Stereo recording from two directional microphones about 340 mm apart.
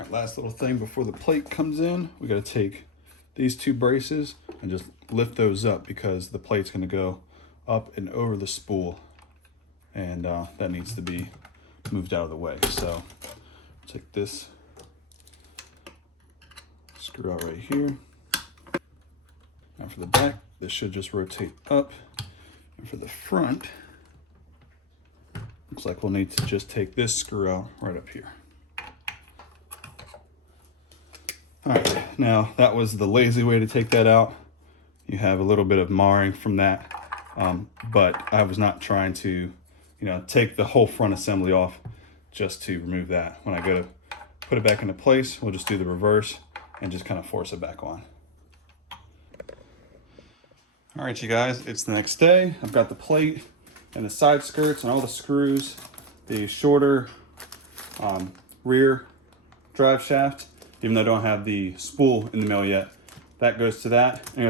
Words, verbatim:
Last little thing before the plate comes in, we got to take these two braces and just lift those up because the plate's going to go up and over the spool, and uh, that needs to be moved out of the way. So take this screw out right here. Now for the back, this should just rotate up, and for the front, looks like we'll need to just take this screw out right up here. All right, now that was the lazy way to take that out. You have a little bit of marring from that, um, but I was not trying to, you know, take the whole front assembly off just to remove that. When I go to put it back into place, we'll just do the reverse and just kind of force it back on. All right, you guys, it's the next day. I've got the plate and the side skirts and all the screws, the shorter um, rear drive shaft. Even though I don't have the spool in the mill yet, that goes to that. And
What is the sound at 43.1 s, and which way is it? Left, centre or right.
Speech, left.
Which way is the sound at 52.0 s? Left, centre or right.
Centre.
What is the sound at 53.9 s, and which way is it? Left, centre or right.
Speech, centre.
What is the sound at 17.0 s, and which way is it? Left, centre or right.
Cutlery, centre.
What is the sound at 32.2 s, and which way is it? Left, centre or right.
Speech, left.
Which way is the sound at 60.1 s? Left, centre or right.
Centre.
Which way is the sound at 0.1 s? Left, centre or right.
Left.